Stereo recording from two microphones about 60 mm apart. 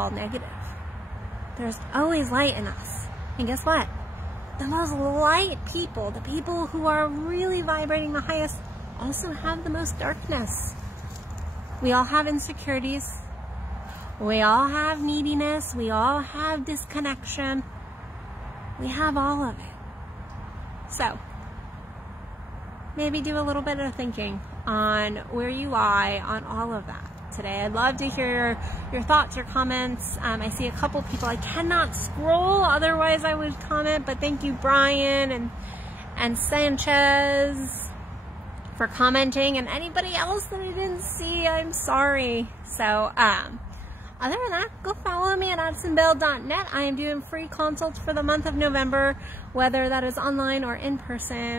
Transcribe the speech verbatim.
all negative. There's always light in us. And guess what? The most light people, the people who are really vibrating the highest, also have the most darkness. We all have insecurities. We all have neediness. We all have disconnection. We have all of it. So, maybe do a little bit of thinking on where you lie on all of that today. I'd love to hear your thoughts, your comments. Um, I see a couple people. I cannot scroll, otherwise I would comment, but thank you, Brian and, and Sanchez, for commenting, and anybody else that I didn't see, I'm sorry. So, um, other than that, go follow me at addison bell dot net. I am doing free consults for the month of November, whether that is online or in person.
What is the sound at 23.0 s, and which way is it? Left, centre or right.
A woman's voice, right.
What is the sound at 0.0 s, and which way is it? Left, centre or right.
Speech, right.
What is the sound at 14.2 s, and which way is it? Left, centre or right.
Speech, right.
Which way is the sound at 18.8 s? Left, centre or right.
Right.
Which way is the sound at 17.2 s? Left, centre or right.
Right.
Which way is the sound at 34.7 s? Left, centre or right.
Right.